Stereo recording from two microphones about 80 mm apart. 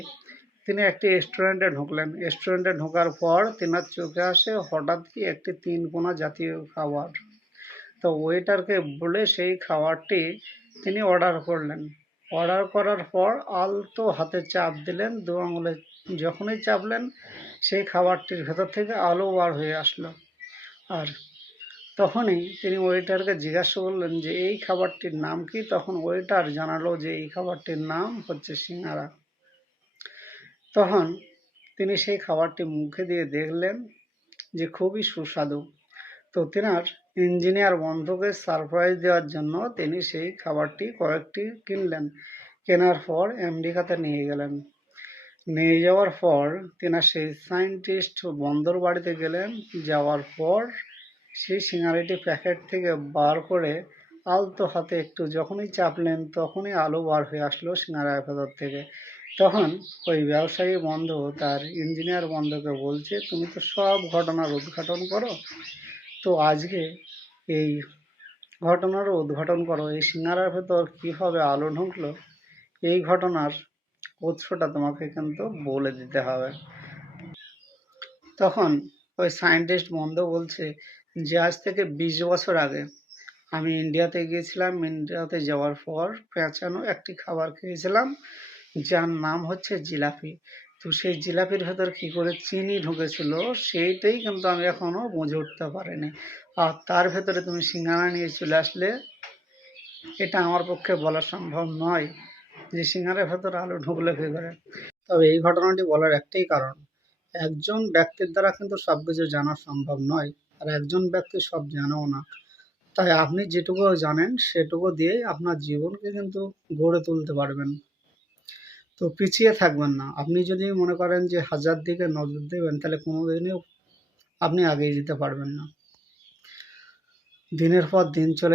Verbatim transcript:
তিনি একটি রেস্টুরেন্টে ঢুকলেন। রেস্টুরেন্টে ঢোকার পর তেনার চোখে আসে হঠাৎ কি একটি তিন কোনা জাতীয় খাবার। তো ওয়েটারকে বলে সেই খাবারটি তিনি অর্ডার করলেন। অর্ডার করার পর আলতো হাতে চাপ দিলেন, দু আঙুলে যখনই চাপলেন সেই খাবারটির ভেতর থেকে আলো বার হয়ে আসলো। আর তখনই তিনি ওয়েটারকে জিজ্ঞাসা করলেন যে এই খাবারটির নাম কি। তখন ওয়েটার জানালো যে এই খাবারটির নাম হচ্ছে সিঙ্গারা। তখন তিনি সেই খাবারটি মুখে দিয়ে দেখলেন যে খুবই সুস্বাদু। তো তেনার ইঞ্জিনিয়ার বন্ধুকে সারপ্রাইজ দেওয়ার জন্য তিনি সেই খাবারটি কয়েকটি কিনলেন। কেনার পর আমেরিকাতে নিয়ে গেলেন। নিয়ে যাওয়ার পর তেনার সেই সায়েন্টিস্ট বন্দর বাড়িতে গেলেন। যাওয়ার পর সেই সিঙ্গারাটি প্যাকেট থেকে বার করে আলতো হাতে একটু যখনই চাপলেন তখনই আলো বার হয়ে আসলো সিঙ্গারার ভেতর থেকে। তখন ওই ব্যবসায়ী বন্ধু তার ইঞ্জিনিয়ার বন্ধুকে বলছে, তুমি তো সব ঘটনার উদ্ঘাটন করো, তো আজকে এই ঘটনারও উদ্ঘাটন করো। এই সিঙ্গারার ভেতর কীভাবে আলো ঢুকলো এই ঘটনার উৎসটা তোমাকে কিন্তু বলে দিতে হবে। তখন ওই সায়েন্টিস্ট বন্ধু বলছে যে আজ থেকে বিশ বছর আগে আমি ইন্ডিয়াতে গিয়েছিলাম। ইন্ডিয়াতে যাওয়ার পর পেঁচানো একটি খাবার খেয়েছিলাম যার নাম হচ্ছে জিলাপি। তো সেই জিলাপির ভেতর কী করে চিনি ঢুকেছিল সেইটাই কিন্তু আমি এখনও বুঝে উঠতে পারিনি। আর তার ভেতরে তুমি সিঙ্গারা নিয়ে চলে আসলে এটা আমার পক্ষে বলা সম্ভব নয় যে সিঙ্গারার ভেতর আলো ঢুকলে কী করে। তবে এই ঘটনাটি বলার একটাই কারণ, একজন ব্যক্তির দ্বারা কিন্তু সব কিছু জানা সম্ভব নয়, আর একজন ব্যক্তি সব জানেও না। তাই আপনি যেটুকু জানেন সেটুকু দিয়েই আপনার জীবনকে কিন্তু গড়ে তুলতে পারবেন। তো পিছিয়ে থাকবেন না। আপনি যদি মনে করেন যে হাজার দিকে নজর দেবেন তাহলে কোনোদিনও আপনি এগিয়ে যেতে পারবেন না। দিনের পর দিন চলে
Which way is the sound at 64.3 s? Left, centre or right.
Right.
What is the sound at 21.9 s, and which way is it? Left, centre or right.
Speech, right.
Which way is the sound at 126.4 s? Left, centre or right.
Right.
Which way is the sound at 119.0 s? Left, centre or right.
Right.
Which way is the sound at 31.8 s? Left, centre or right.
Right.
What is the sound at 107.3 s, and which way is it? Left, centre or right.
Speech, right.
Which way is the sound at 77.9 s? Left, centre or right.
Right.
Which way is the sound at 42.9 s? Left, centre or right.
Right.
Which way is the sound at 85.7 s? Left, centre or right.
Right.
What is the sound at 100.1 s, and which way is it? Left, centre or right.
Speech, right.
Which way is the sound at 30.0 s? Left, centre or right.
Right.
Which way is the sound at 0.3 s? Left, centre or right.
Right.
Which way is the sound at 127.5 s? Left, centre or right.
Right.